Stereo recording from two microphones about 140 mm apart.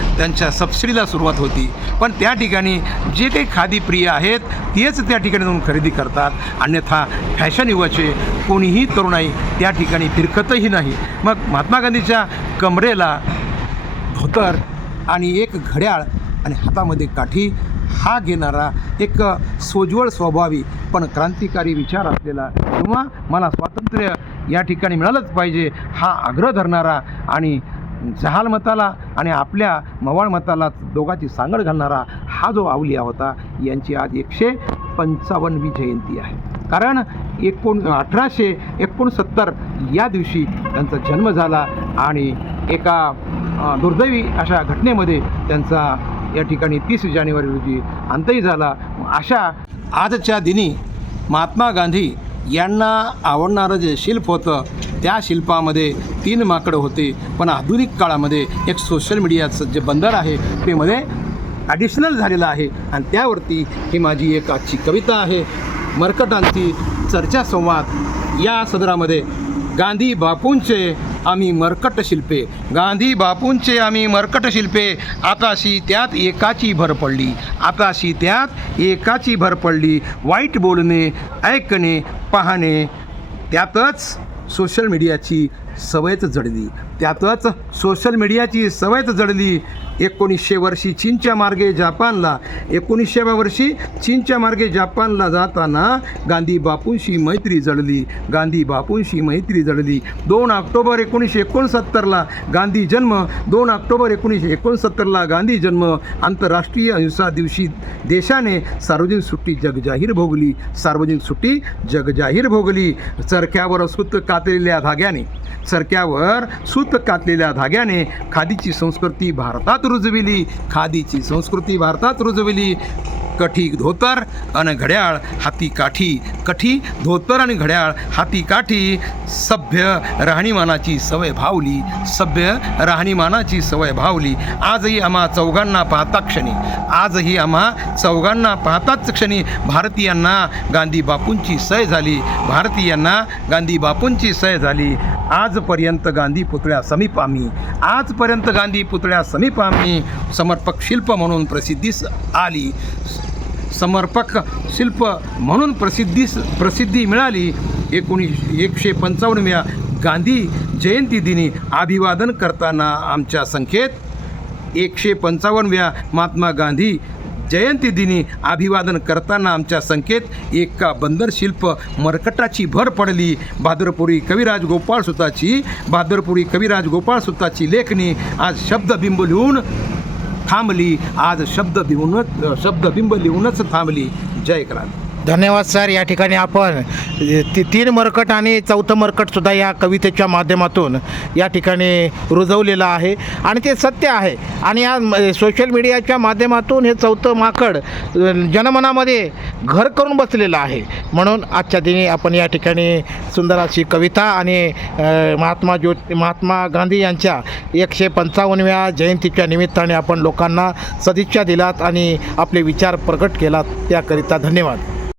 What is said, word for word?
त्यांच्या सबसिडीला सुरुवात होती. पण त्या ठिकाणी जे काही खादीप्रिय आहेत तेच त्या ठिकाणी जाऊन खरेदी करतात, अन्यथा फॅशन युगाचे कोणीही तरुणाई त्या ठिकाणी फिरकतही नाही. मग महात्मा गांधीच्या कमरेला धोतर आणि एक घड्याळ आणि हातामध्ये काठी हा घेणारा एक सोज्वळ स्वभावी पण क्रांतिकारी विचार असलेला किंवा मला स्वातंत्र्य या ठिकाणी मिळालंच पाहिजे हा आग्रह धरणारा आणि जहाल मताला आणि आपल्या मवाळ मताला दोघांची सांगड घालणारा हा जो अवलिया होता, यांची आज एकशे पंचावन्नवी जयंती आहे. कारण एकोण अठराशे एकोणसत्तर या दिवशी त्यांचा जन्म झाला आणि एका दुर्दैवी अशा घटनेमध्ये त्यांचा या ठिकाणी तीस जानेवारी रोजी अंतही झाला. अशा आजच्या दिनी महात्मा गांधी यांना आवडणारं जे शिल्प होतं त्या शिल्पामध्ये तीन माकडं होते. पण आधुनिक काळामध्ये एक सोशल मीडियाचं जे बंदर आहे ते मध्ये ॲडिशनल झालेलं आहे आणि त्यावरती ही माझी एक आजची कविता आहे. मर्कटांची चर्चा संवाद या सदरामध्ये गांधी बापूंचे आम्ही मर्कट शिल्पे, गांधी बापूंचे आम्ही मर्कट शिल्पे, आताशी त्यात एकाची भर पडली, आताशी त्यात एकाची भर पडली, वाईट बोलणे ऐकणे पाहणे त्यातच सोशल मीडियाची सवयच जडली, त्यातच सोशल मीडियाची सवयच जडली. एकोणीसशे वर्षी चीनच्या मार्गे जपानला एकोणीसशेव्या वर्षी चीनच्या मार्गे जपानला जाताना गांधी बापूंशी मैत्री जडली, गांधी बापूंशी मैत्री जडली. दोन ऑक्टोबर एकोणीसशे एकोणसत्तरला गांधी जन्म, दोन ऑक्टोबर एकोणीसशे एकोणसत्तरला गांधी जन्म. आंतरराष्ट्रीय अहिंसा दिवशी देशाने सार्वजनिक सुट्टी जगजाहीर भोगली, सार्वजनिक सुट्टी जगजाहीर भोगली. चरख्यावर सूत कातलेल्या धाग्याने चरख्यावर सूत कातलेल्या धाग्याने खादीची संस्कृती भारतात रुजविली, खादीची संस्कृती भारतात रुजविली. कठी धोतर आणि घड्याळ हाती काठी, कठी धोतर आणि घड्याळ हाती काठी. सभ्य राहणीमानाची सवय भावली, सभ्य राहणीमानाची सवय भावली. आजही आम्हा चौघांना पाहता क्षणी, आजही आम्हा चौघांना पाहताच क्षणी भारतीयांना गांधी बापूंची सय झाली, भारतीयांना गांधी बापूंची सय झाली. आजपर्यंत गांधी पुतळ्या समीप आम्ही, आजपर्यंत गांधी पुतळ्या समीप आम्ही समर्पक शिल्प म्हणून प्रसिद्धीस आली, समर्पक शिल्प म्हणून प्रसिद्धीस प्रसिद्धी मिळाली. एकोणीस एकशे पंचावन्नव्या गांधी जयंती दिनी अभिवादन करताना आमच्या संख्येत एकशे पंचावन्नव्या महात्मा गांधी जयंती दिनी अभिवादन करताना आमच्या संख्येत एका बंदर शिल्प मर्कटाची भर पडली. बहादुरपुरी कविराज गोपाळ सुताची बहादुरपुरी कविराज गोपाळ सुताची लेखणी आज शब्दबिंब लिहून थांबली, आज शब्दबिंबूनच शब्दबिंब लिहूनच थांबली. जय क्रांती. धन्यवाद सर. या ठिकाणी आपण ती तीन मर्कट आणि चौथं मर्कटसुद्धा या कवितेच्या माध्यमातून या ठिकाणी रुजवलेलं आहे आणि ते सत्य आहे. आणि या सोशल मीडियाच्या माध्यमातून हे चौथं माकड जनमनामध्ये घर करून बसलेलं आहे. म्हणून आजच्या दिनी आपण या ठिकाणी सुंदर अशी कविता आणि महात्मा ज्यो महात्मा गांधी यांच्या एकशे पंचावन्नव्या जयंतीच्या निमित्ताने आपण लोकांना सदिच्छा दिलात आणि आपले विचार प्रकट केलात, त्याकरिता धन्यवाद.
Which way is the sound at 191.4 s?
10° right (ahead or behind).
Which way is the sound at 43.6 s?
20° left (ahead or behind).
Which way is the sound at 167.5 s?
10° left (ahead or behind).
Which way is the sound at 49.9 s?
5° left (ahead or behind).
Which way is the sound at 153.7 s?
10° left (ahead or behind).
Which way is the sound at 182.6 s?
40° left (ahead or behind).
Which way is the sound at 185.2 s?
5° right (ahead or behind).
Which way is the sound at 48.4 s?
15° left (ahead or behind).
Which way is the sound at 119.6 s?
20° left (ahead or behind).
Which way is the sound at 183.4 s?
10° left (ahead or behind).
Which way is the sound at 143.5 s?
10° left (ahead or behind).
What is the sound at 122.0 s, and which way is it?
Speech, 10° left (ahead or behind).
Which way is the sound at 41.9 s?
25° left (ahead or behind).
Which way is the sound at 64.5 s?
40° left (ahead or behind).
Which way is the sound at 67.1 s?
5° left (ahead or behind).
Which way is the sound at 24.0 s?
10° left (ahead or behind).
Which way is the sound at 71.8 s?
5° left (ahead or behind).